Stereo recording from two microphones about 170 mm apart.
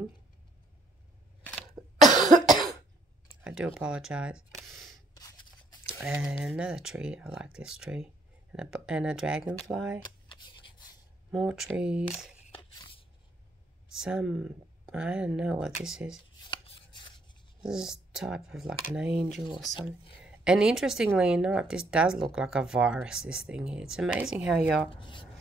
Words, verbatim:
I do apologize. And another tree. I like this tree. And a, and a dragonfly. More trees. Some, I don't know what this is. This is type of like an angel or something. And interestingly enough, this does look like a virus, this thing here. It's amazing how your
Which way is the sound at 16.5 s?
30° left (ahead or behind).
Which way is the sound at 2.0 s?
50° right (ahead or behind).